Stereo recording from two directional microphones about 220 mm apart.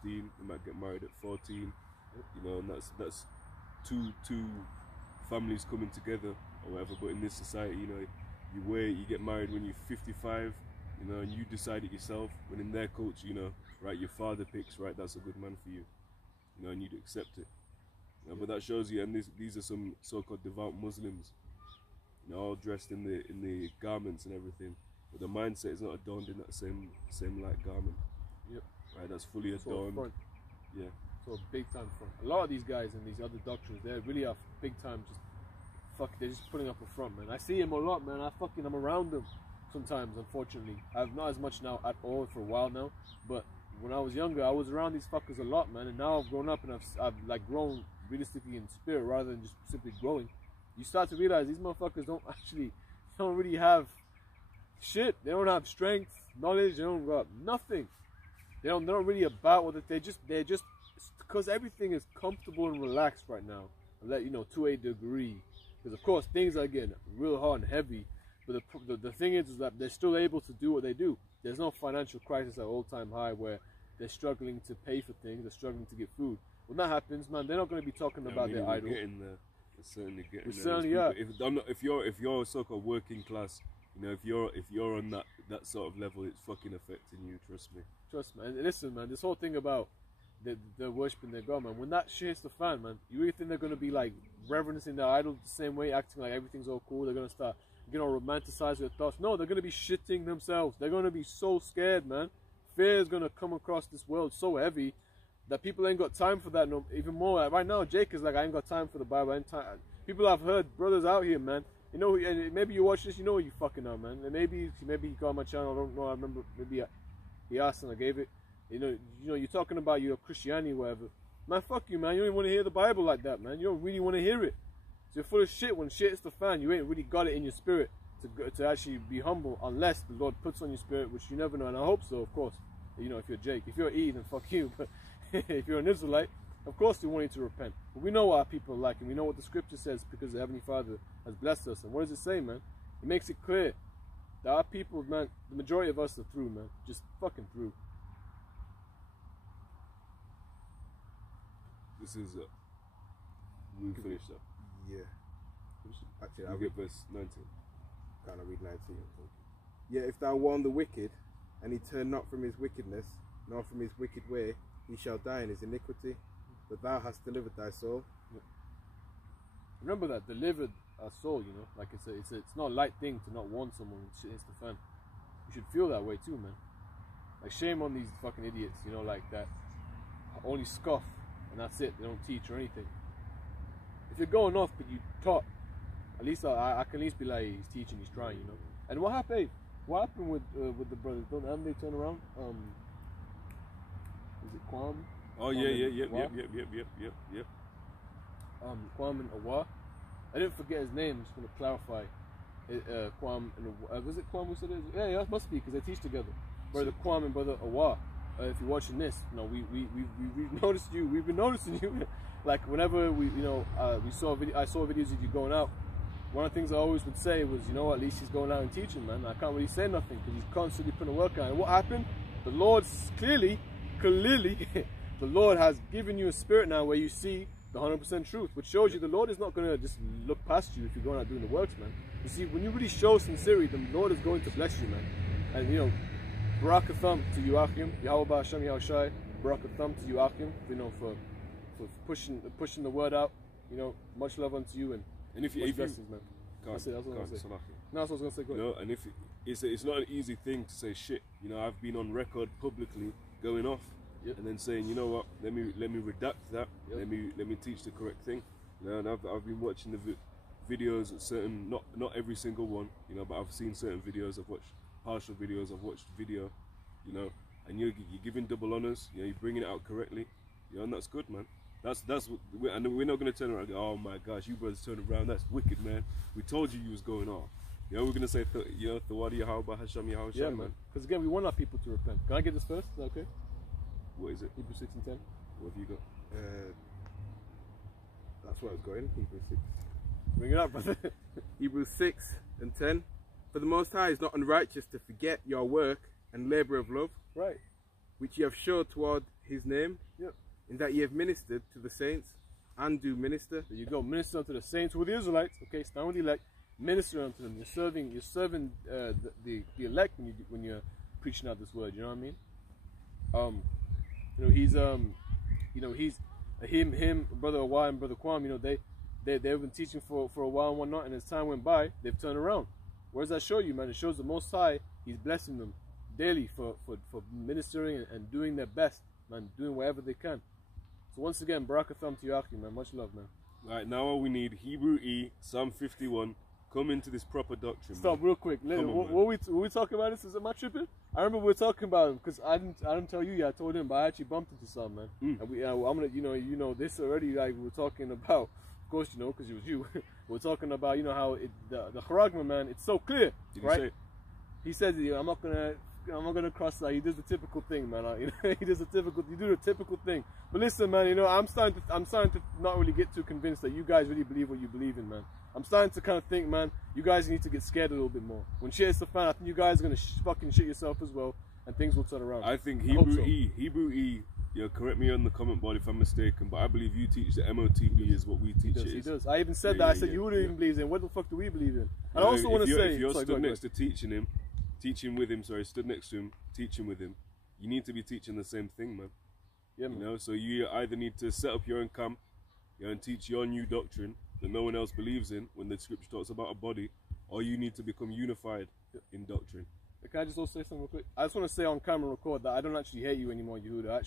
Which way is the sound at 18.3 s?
Centre (ahead or behind).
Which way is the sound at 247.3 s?
Centre (ahead or behind).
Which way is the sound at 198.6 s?
10° left (ahead or behind).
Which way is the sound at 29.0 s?
Centre (ahead or behind).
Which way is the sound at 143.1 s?
10° left (ahead or behind).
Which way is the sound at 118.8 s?
10° left (ahead or behind).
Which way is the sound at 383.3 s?
Centre (ahead or behind).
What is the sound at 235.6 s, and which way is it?
Speech, 15° left (ahead or behind).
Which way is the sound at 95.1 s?
10° left (ahead or behind).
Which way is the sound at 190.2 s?
10° left (ahead or behind).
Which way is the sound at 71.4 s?
10° left (ahead or behind).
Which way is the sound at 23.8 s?
Centre (ahead or behind).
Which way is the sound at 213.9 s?
10° left (ahead or behind).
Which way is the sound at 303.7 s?
10° left (ahead or behind).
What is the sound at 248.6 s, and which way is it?
Speech, centre (ahead or behind).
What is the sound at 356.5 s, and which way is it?
Speech, 10° left (ahead or behind).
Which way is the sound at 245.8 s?
10° left (ahead or behind).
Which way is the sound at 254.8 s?
15° left (ahead or behind).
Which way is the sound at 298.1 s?
10° right (ahead or behind).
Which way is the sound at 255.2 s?
Centre (ahead or behind).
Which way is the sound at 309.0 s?
10° left (ahead or behind).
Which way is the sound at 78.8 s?
Centre (ahead or behind).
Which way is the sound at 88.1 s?
10° left (ahead or behind).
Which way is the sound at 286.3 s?
10° right (ahead or behind).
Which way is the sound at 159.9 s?
10° right (ahead or behind).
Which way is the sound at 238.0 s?
10° left (ahead or behind).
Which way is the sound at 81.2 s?
Centre (ahead or behind).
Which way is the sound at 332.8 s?
10° left (ahead or behind).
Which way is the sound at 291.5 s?
10° right (ahead or behind).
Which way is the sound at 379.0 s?
10° left (ahead or behind).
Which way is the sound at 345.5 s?
15° left (ahead or behind).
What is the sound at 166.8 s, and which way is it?
Speech, 10° right (ahead or behind).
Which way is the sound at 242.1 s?
10° left (ahead or behind).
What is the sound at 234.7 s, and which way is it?
Speech, 45° right (ahead or behind).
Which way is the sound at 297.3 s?
10° left (ahead or behind).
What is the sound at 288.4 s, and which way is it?
Speech, 10° right (ahead or behind).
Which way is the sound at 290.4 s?
10° left (ahead or behind).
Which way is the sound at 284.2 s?
5° left (ahead or behind).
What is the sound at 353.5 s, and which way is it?
Speech, centre (ahead or behind).